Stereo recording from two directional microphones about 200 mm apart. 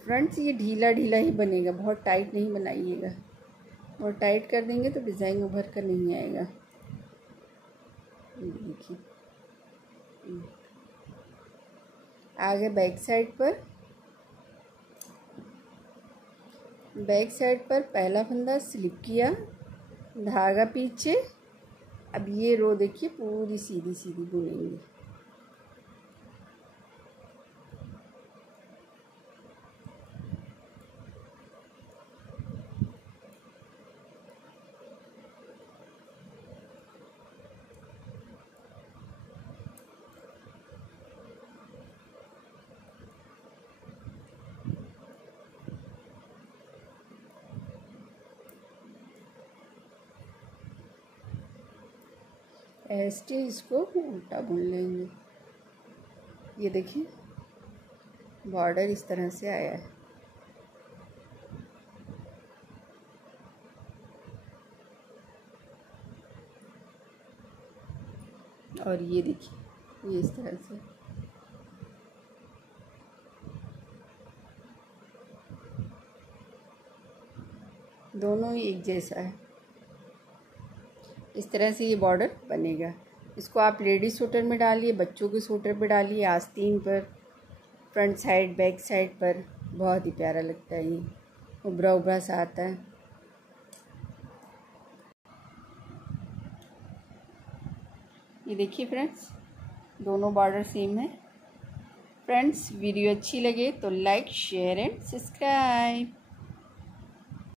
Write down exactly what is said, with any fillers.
Front से ये ढीला ढीला ही बनेगा, बहुत टाइट नहीं बनाइएगा, और टाइट कर देंगे तो डिज़ाइन उभर कर नहीं आएगा। देखिए आगे बैक साइड पर, बैक साइड पर पहला फंदा स्लिप किया, धागा पीछे। अब ये रो देखिए पूरी सीधी सीधी बुनेंगे। ऐसे इसको उल्टा बुन लेंगे। ये देखिए बॉर्डर इस तरह से आया है। और ये देखिए ये इस तरह से। दोनों ही एक जैसा है। इस तरह से ये बॉर्डर बनेगा। इसको आप लेडीज सूटर में डालिए, बच्चों के सूटर पे डालिए, आस्तीन पर, फ्रंट साइड बैक साइड पर, बहुत ही प्यारा लगता है। ये उभरा उभरा सा आता है। ये देखिए फ्रेंड्स दोनों बॉर्डर सेम है। फ्रेंड्स वीडियो अच्छी लगे तो लाइक शेयर एंड सब्सक्राइब।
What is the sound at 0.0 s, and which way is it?
A woman's voice, 15° right (ahead or behind).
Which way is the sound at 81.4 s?
20° right (ahead or behind).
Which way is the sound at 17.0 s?
20° right (ahead or behind).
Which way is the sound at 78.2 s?
15° right (ahead or behind).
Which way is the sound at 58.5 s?
15° right (ahead or behind).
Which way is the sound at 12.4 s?
15° right (ahead or behind).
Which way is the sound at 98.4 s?
5° right (ahead or behind).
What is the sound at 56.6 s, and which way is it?
Speech, 15° right (ahead or behind).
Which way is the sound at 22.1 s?
15° right (ahead or behind).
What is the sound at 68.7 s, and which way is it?
Speech, 30° right (ahead or behind).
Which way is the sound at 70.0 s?
20° right (ahead or behind).